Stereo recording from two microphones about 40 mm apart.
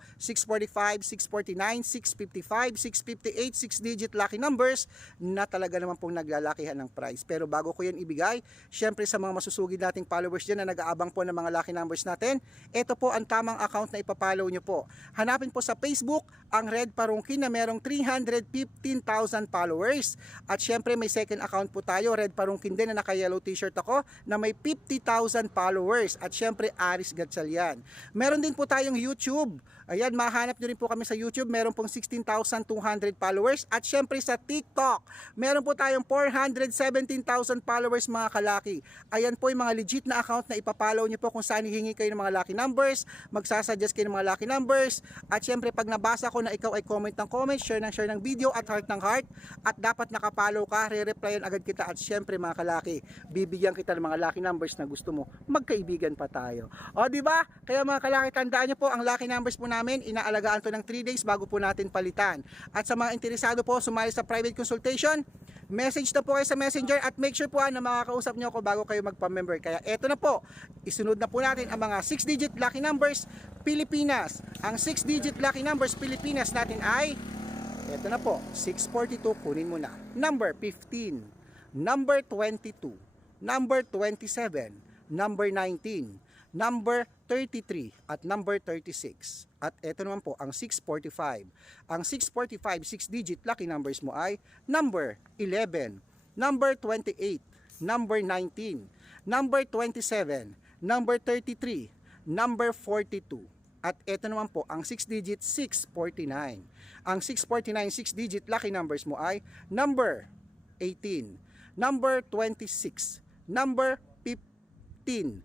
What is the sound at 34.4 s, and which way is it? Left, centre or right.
Speech, right.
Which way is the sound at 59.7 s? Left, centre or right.
Centre.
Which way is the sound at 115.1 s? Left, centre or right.
Centre.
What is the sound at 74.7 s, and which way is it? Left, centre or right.
Speech, right.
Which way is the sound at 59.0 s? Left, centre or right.
Centre.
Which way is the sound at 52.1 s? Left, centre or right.
Right.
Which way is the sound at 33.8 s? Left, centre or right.
Right.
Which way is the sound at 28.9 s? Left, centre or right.
Right.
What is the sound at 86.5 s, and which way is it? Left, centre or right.
Speech, right.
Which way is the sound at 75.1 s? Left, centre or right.
Right.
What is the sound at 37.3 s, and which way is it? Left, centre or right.
Speech, right.